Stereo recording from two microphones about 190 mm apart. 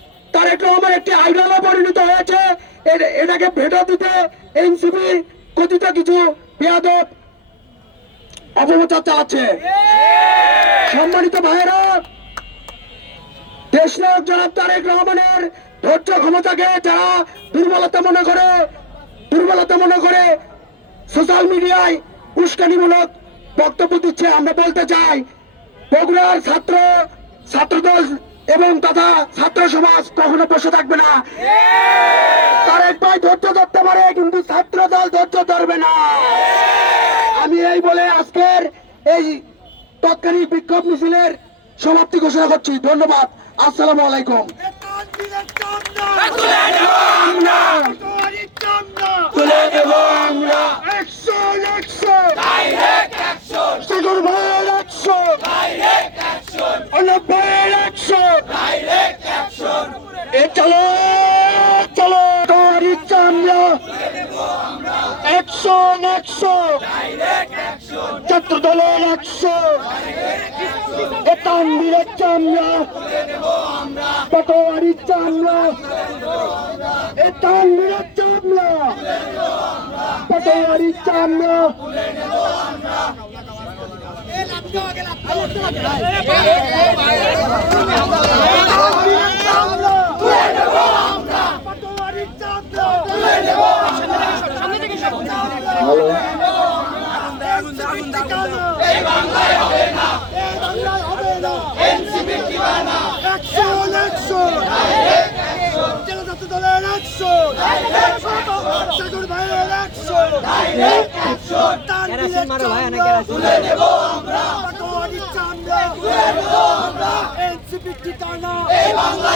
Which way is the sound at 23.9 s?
60° right (ahead or behind).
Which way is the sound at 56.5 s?
50° left (ahead or behind).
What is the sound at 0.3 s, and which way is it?
A man's voice, 60° right (ahead or behind).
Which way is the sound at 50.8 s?
60° right (ahead or behind).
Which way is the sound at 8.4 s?
60° right (ahead or behind).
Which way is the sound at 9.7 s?
60° right (ahead or behind).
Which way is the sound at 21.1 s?
55° right (ahead or behind).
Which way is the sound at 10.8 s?
60° right (ahead or behind).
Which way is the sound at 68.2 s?
40° right (ahead or behind).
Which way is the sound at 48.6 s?
55° right (ahead or behind).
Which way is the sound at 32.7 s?
60° right (ahead or behind).